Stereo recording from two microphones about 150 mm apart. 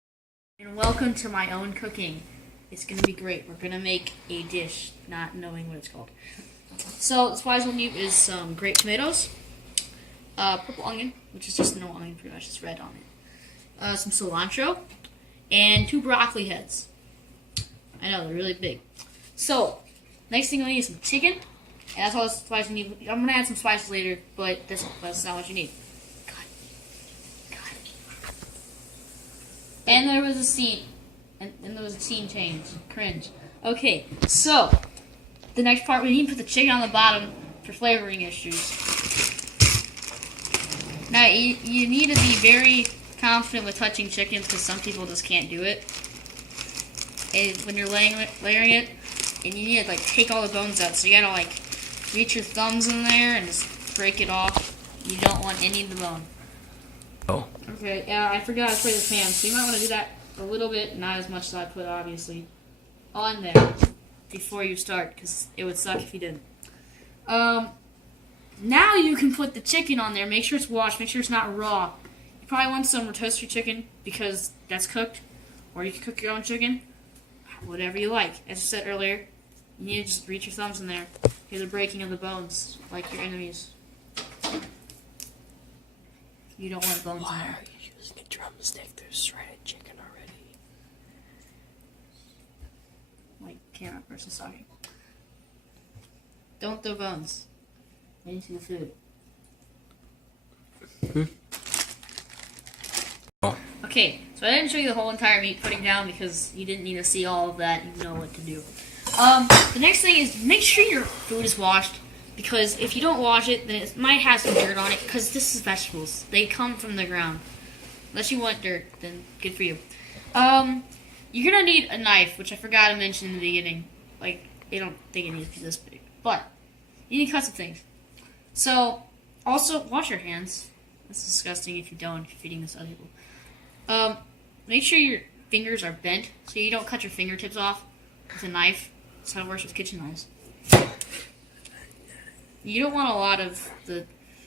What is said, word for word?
And welcome to my own cooking. It's going to be great. We're going to make a dish, not knowing what it's called. So, the supplies we'll need is some grape tomatoes, uh, purple onion, which is just a normal onion, pretty much, just red on it, uh, some cilantro, and two broccoli heads. I know, they're really big. So, next thing we'll need is some chicken, and that's all the spices we need. I'm going to add some spices later, but that's, that's not what you need. God. God. And there was a scene, and, and there was a scene change. Cringe. Okay, so, the next part, we need to put the chicken on the bottom for flavoring issues. Now, you, you need to be very confident with touching chicken because some people just can't do it. And when you're laying it, layering it, and you need to like take all the bones out, so you gotta like reach your thumbs in there and just break it off. You don't want any of the bone. Oh. Okay, yeah, I forgot to spray the pan, so you might want to do that a little bit, not as much as I put, obviously, on there before you start, because it would suck if you didn't. Um, now you can put the chicken on there. Make sure it's washed. Make sure it's not raw. You probably want some rotisserie chicken because that's cooked, or you can cook your own chicken. Whatever you like. As I said earlier, you need to just reach your thumbs in there. Hear the breaking of the bones, like your enemies. You don't want bones Why in there. Why are you using a drumstick? There's shredded chicken already. Like, camera person's talking. Don't throw bones into the food. Hmm. Okay, so I didn't show you the whole entire meat putting down because you didn't need to see all of that. You know what to do. Um, the next thing is make sure your food is washed, because if you don't wash it, then it might have some dirt on it, because this is vegetables. They come from the ground. Unless you want dirt, then good for you. Um, you're going to need a knife, which I forgot to mention in the beginning. Like, I don't think it needs to be this big. But, you need to cut some things. So, also, wash your hands. That's disgusting if you don't, if you're feeding this to other people. Um, make sure your fingers are bent so you don't cut your fingertips off with a knife. That's how it works with kitchen knives. You don't want a lot of the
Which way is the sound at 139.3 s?
10° right (ahead or behind).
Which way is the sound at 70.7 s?
10° right (ahead or behind).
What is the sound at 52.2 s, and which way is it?
Speech, 15° left (ahead or behind).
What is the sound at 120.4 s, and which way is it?
A woman's voice, 10° left (ahead or behind).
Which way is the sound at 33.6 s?
5° left (ahead or behind).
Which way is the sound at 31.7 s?
20° left (ahead or behind).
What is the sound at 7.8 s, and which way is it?
Speech, centre (ahead or behind).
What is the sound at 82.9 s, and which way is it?
A woman's voice, 10° left (ahead or behind).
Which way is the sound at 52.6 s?
5° left (ahead or behind).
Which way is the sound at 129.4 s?
5° right (ahead or behind).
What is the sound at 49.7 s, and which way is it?
Speech, 5° left (ahead or behind).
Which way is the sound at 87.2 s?
30° left (ahead or behind).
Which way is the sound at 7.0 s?
25° right (ahead or behind).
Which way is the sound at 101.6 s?
20° left (ahead or behind).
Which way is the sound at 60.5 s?
5° left (ahead or behind).